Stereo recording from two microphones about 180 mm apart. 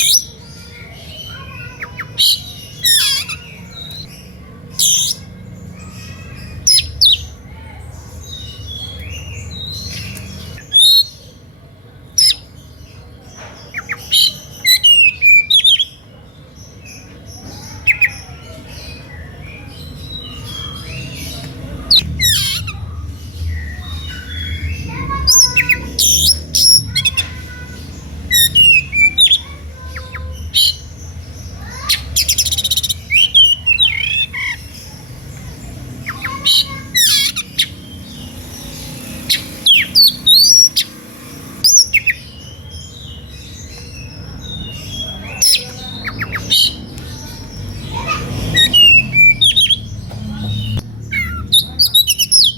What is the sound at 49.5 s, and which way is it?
Bird, 25° right (ahead or behind).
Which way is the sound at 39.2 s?
25° right (ahead or behind).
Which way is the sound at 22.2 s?
25° right (ahead or behind).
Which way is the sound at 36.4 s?
25° right (ahead or behind).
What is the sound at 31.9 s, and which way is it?
Bird, 25° right (ahead or behind).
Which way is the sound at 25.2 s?
50° right (ahead or behind).